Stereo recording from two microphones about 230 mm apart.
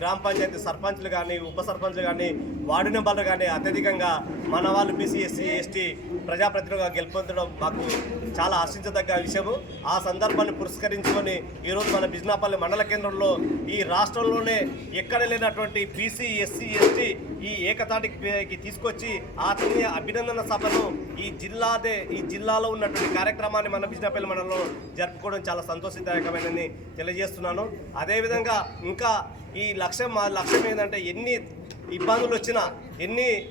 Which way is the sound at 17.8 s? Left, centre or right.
Centre.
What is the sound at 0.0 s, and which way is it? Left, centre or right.
A man's voice, centre.